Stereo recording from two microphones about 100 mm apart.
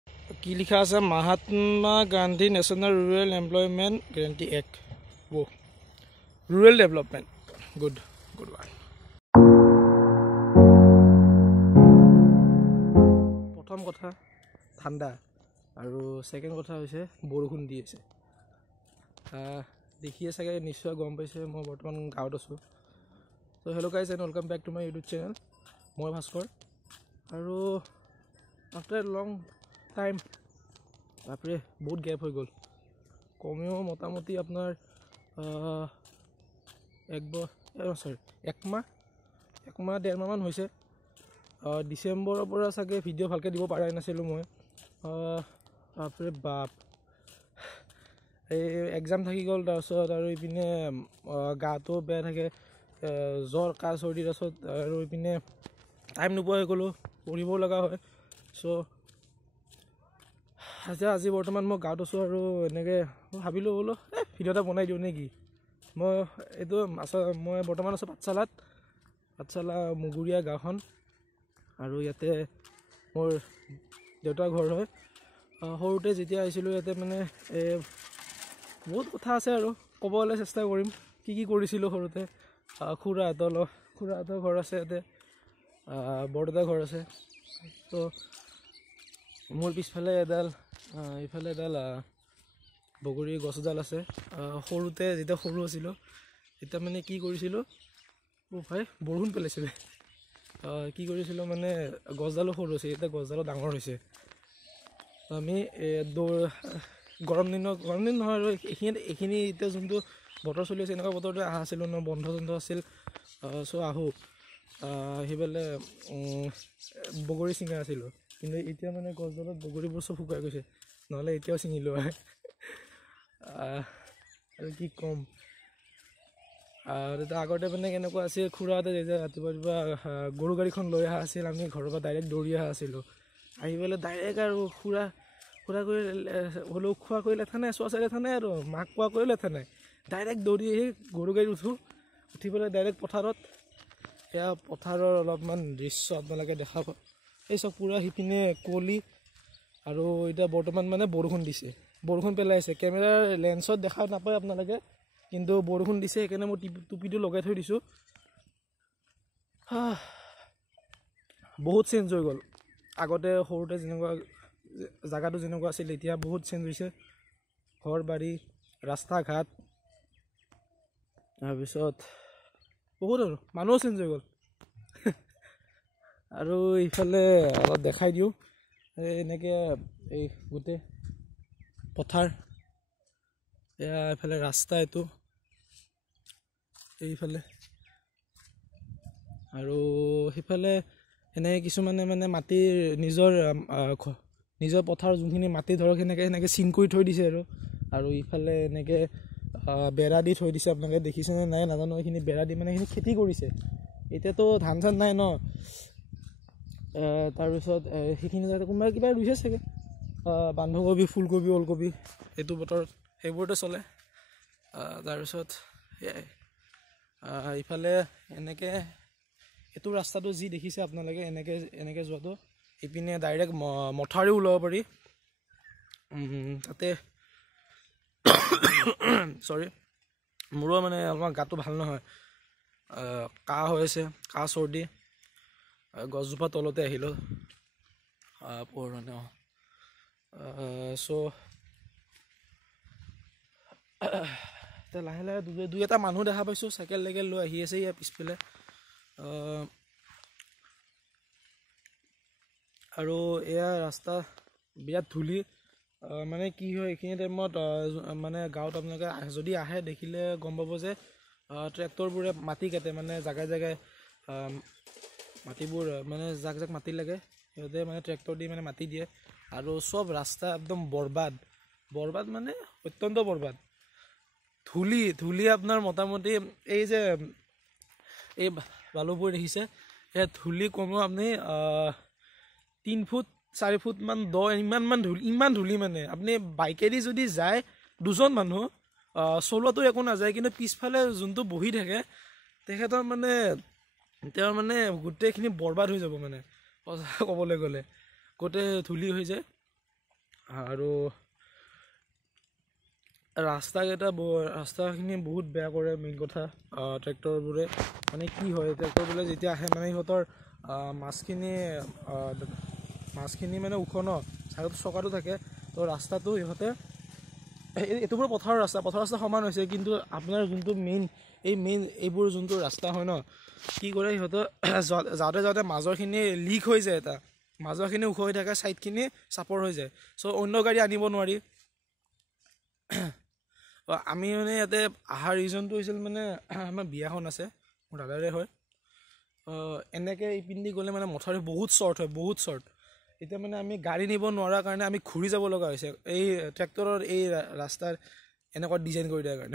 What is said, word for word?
কি লিখা আছে Mahatma Gandhi national rural employment guarantee act वो rural development good good one प्रथम কথা ঠান্ডা আৰু সেকেন্ড কথা হৈছে বৰষুণ দি আছে देखिए सके निश्चय गम पाइसे मैं बर्तमान गाँव आसो तो hello guys and welcome back to my YouTube channel मैं भास्कर और आफ्टर लंग टाइम बापरे बहुत गैप हो गल कमेओ मोटामुटी अपना एक सरी एक माह एक माह डेढ़ माह मान होइसे डिसेम्बरर पर सके भिडिओ भालके दिब पारा नासिलो मैं बापरे बाप एग्जाम थी गल तरह और इपिने गातो बेया थे ज्वर काह सर्दी तरह और इपिने टाइम नुपुआ हो गलो पढ़िब लगा है सो आज आज बर्तमान मैं गाँव आसो और एनेके भाविलो बोलो भिडिओ एटा बनाई दिओ नेकी मैं ये माछ मैं बर्तमान आसो पाठशालात पाठशाला मुगुरिया गाँवखन और इते मोर देउतार घर है सरुते जेतिया आइसिलो इते माने बहुत कथा आछे और कबले चेष्टा करिम कि कि करिसिलो सरुते खुराहतर खुराहतर घर आछे इते बरदेउतार घर आछे तो मोर पिछफाले एडाल इफाले एडाल बगरी गछ एडाल आछे सरुते जेतिया सरू आसिलो एटा माने कि करिसिलो ओ भाई बरखुण पेलाइছিলে कि करिसिलो माने गछडालो सरू आछे एटा गछडालो डाঙर হৈছে আমি गरम दिन गरम दिन নহয় এইখিনি এতিয়া যোনটো বতৰ চলি আছে এনেকুৱা বতৰতে আহা আছিল ন বন্ধ বন্ধ আছিল সো আহো হিবেলে বগৰী চিঙা আছিল কিন্তু এতিয়া মানে গছডালত বগৰীবোৰ সব শুকাই গৈছে নহলে এতিয়াও চিঙিলো আৰু কি কম আৰু আগতে মানে কেনেকুৱা আছিল খুৰাতে যে ৰাতিপুৱা গৰু গাড়ীখন লৈ আহা আছিল আমি ঘৰৰ পৰা ডাইৰেক্ট দৌৰি আহা আছিল আহিবলে ডাইৰেক্ট আৰু খুৰা खुरा कर हलो खुआ कर लेथा ना चुआ चाई लेथा ना और माक पुआ कर लेथा ना डायरेक्ट दौड़ी गरु गाड़ी उठो उठी पे डायरेक्ट पथारत या पथार अलपमान दृश्य आपनालोके देखा ये सब पूरा हिपिने कली और इतना बर्तमान माने बरखुण दिसे बरखुण पेलाइसे केमेरार लेन्सत देखा नापाय आपनालोके किन्तु बरखुण दिसे हेकाৰণে মই टुपिটো लगाই থৈ দিছো बहुत चेंज हो गल आगते सरुते जेनेকুৱা जगह जेनेকুৱা আছিল এতিয়া बहुत चेंज হৈছে घर बाड़ी रास्ता घाट তাৰপিছত बहुत और मानुह चेंज हो गल और इफाले अलप देखाई दिও এনেকে এই গোটে পথাৰ এয়া এফালে ৰাস্তা এইটো এইফালে আৰু সেইফালে এনে কিছুমানে মানে মাটি নিজৰ নিজৰ পথাৰ যোনখিনি মাটি ধৰক এনেকৈ এনেকৈ চিন কৰি থৈ দিছে আৰু আৰু ইফালে এনেকৈ বেৰা দি থৈ দিছে আপোনালোকে দেখিছেনে নাই নাজানো এইখিনি বেৰা দি মানে এইখিনি খেতি কৰিছে এতিয়াতো ধান চান নাই ন তাৰপিছত সেইখিনি জেগাত কোনোবাই কিবা ৰুইছে চাগে বন্ধাকবি ফুলকবি ওলকবি এইটো বতৰত সেইবোৰতে চলে তাৰপিছত ইফালে এনেকৈ এইটো ৰাস্তাটো যি দেখিছে আপোনালোকে এনেকৈ এনেকৈ যোৱাটো ইপিনে ডাইৰেক্ট মথাউৰি ওলাব পাৰি তাতে চৰি মোৰো মানে অলপমান গাটো ভাল নহয় কাহ হৈ আছে কাহ চৰ্দি গছজোপা তলতে আহিলোঁ পুৰণে চ' লাহে লাহে দুই এটা মানুহ দেখা পাইছোঁ চাইকেল টাইকেল লৈ আহি আছে ইয়াৰ পিছফালে আৰু এয়া ৰাস্তা বিৰাট ধূলি মানে কি হয় এইখিনি টাইমত মানে গাঁৱত আপোনালোকে যদি আহে দেখিলে গম পাব যে ট্ৰেক্টৰবোৰে মাটি কাটে মানে জেগাই জেগাই মাটিবোৰ মানে জাক জাক মাটি লাগে সিহঁতে মানে ট্ৰেক্টৰ দি মানে মাটি দিয়ে আৰু চব ৰাস্তা একদম বৰবাদ বৰবাদ মানে অত্যন্ত বৰবাদ ধূলি ধূলি আপোনাৰ মোটামুটি এই যে এই বালুবোৰ দেখিছে এই ধূলি কমেও আপুনি তিন ফুট চাৰি ফুট মান দ ইমান মান ধূলি ইমান ধূলি মানে আপুনি বাইকেদি যদি যায় দুজন মানুহ চলোৱাটো একো নাযায় কিন্তু পিছফালে যোনটো বহি থাকে তেখেতৰ মানে তেওঁৰ মানে গোটেইখিনি বৰবাদ হৈ যাব মানে ক'বলৈ গ'লে গোটেই ধূলি হৈ যায় আৰু ৰাস্তাকেইটা ৰাস্তাখিনি বহুত বেয়া কৰে মেইন কথা ট্ৰেক্টৰবোৰে মানে কি হয় ট্ৰেক্টৰবোৰে যেতিয়া আহে মানে সিহঁতৰ মাছখিনি মাছখিনি মানে ওখ ন চাইডত চকাটো থাকে তো ৰাস্তাটো ইহঁতে এইটো বৰ পথাৰৰ ৰাস্তা পথাৰৰ ৰাস্তা সমান হৈছে কিন্তু আপোনাৰ যোনটো মেইন এই মেইন এইবোৰ যোনটো ৰাস্তা হয় ন কি কৰে সিহঁতৰ যাওঁতে যাওঁতে মাজৰখিনি লিক হৈ যায় এটা মাজৰখিনি ওখ হৈ থাকে চাইডখিনি চাপৰ হৈ যায় চ' অন্য গাড়ী আনিব নোৱাৰি আমি মানে ইয়াতে অহা ৰিজনটো হৈছিল মানে আমাৰ বিয়াখন আছে মোৰ দাদাৰে হয় এনেকৈ ইপিনে গ'লে মানে মথাউৰি বহুত শ্বৰ্ট হয় বহুত শ্বৰ্ট এতিয়া মানে আমি গাড়ী নিব নোৱাৰাৰ কাৰণে আমি ঘূৰি যাব লগা হৈছে এই ট্ৰেক্টৰৰ এই ৰাস্তাৰ এনেকুৱা ডিজাইন কৰি দিয়াৰ কাৰণে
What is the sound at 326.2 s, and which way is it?
A man's voice, 15° right (ahead or behind).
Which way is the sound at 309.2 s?
5° right (ahead or behind).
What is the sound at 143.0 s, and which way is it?
Speech, 5° right (ahead or behind).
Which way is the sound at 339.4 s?
5° right (ahead or behind).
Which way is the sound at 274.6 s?
20° right (ahead or behind).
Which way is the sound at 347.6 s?
Centre (ahead or behind).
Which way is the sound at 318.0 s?
15° right (ahead or behind).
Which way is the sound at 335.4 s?
Centre (ahead or behind).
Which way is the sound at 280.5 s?
10° right (ahead or behind).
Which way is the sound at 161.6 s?
5° left (ahead or behind).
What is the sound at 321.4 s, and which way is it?
A man's voice, 50° right (ahead or behind).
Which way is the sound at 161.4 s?
15° left (ahead or behind).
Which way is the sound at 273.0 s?
5° right (ahead or behind).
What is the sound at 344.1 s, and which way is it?
Speech, 20° right (ahead or behind).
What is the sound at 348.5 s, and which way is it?
A man's voice, 15° right (ahead or behind).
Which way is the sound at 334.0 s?
20° right (ahead or behind).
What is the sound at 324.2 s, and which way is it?
Speech, 10° left (ahead or behind).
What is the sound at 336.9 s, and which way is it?
Speech, 20° right (ahead or behind).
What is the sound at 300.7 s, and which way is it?
Speech, 20° left (ahead or behind).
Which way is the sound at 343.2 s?
Centre (ahead or behind).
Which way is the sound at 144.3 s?
45° right (ahead or behind).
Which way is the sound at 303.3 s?
10° right (ahead or behind).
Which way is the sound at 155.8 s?
40° right (ahead or behind).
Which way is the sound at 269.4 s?
25° right (ahead or behind).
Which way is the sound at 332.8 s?
25° right (ahead or behind).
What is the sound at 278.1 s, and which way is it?
Speech, 45° right (ahead or behind).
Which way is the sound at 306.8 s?
5° right (ahead or behind).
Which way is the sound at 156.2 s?
10° right (ahead or behind).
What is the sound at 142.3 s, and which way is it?
Speech, 10° left (ahead or behind).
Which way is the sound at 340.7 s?
20° right (ahead or behind).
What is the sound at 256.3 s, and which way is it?
Speech, 5° left (ahead or behind).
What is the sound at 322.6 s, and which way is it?
Speech, 20° right (ahead or behind).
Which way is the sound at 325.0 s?
10° right (ahead or behind).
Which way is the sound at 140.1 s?
Centre (ahead or behind).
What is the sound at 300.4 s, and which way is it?
Speech, 5° right (ahead or behind).